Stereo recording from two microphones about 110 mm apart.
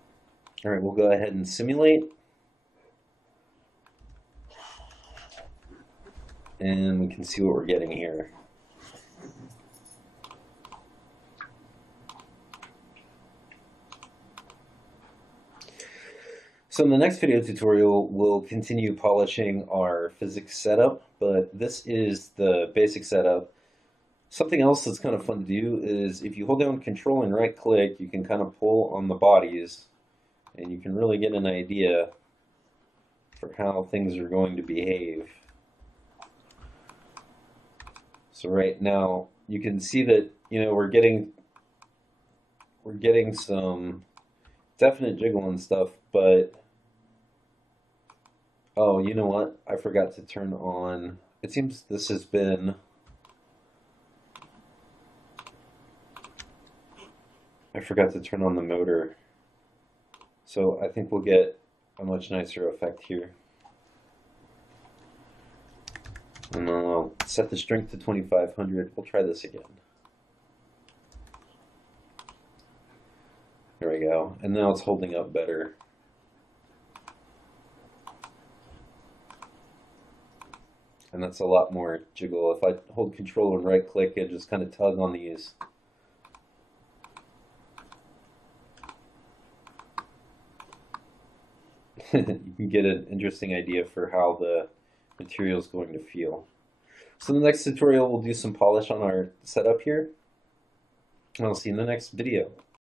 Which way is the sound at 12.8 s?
30° right (ahead or behind).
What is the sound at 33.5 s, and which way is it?
Speech, 5° left (ahead or behind).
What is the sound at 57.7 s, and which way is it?
Speech, centre (ahead or behind).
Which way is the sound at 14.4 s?
15° right (ahead or behind).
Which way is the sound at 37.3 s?
Centre (ahead or behind).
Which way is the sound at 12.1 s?
15° right (ahead or behind).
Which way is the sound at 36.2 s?
15° right (ahead or behind).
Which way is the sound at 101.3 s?
Centre (ahead or behind).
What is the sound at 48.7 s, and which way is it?
Speech, centre (ahead or behind).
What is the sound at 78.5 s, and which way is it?
Tick, 30° right (ahead or behind).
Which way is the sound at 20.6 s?
Centre (ahead or behind).